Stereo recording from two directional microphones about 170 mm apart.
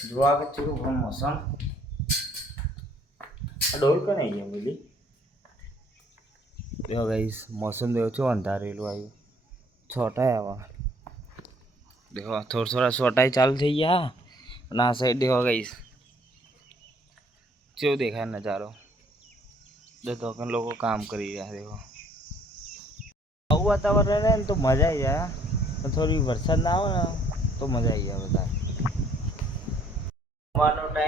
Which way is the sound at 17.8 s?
Centre (ahead or behind).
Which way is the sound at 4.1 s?
20° left (ahead or behind).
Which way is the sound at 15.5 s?
5° left (ahead or behind).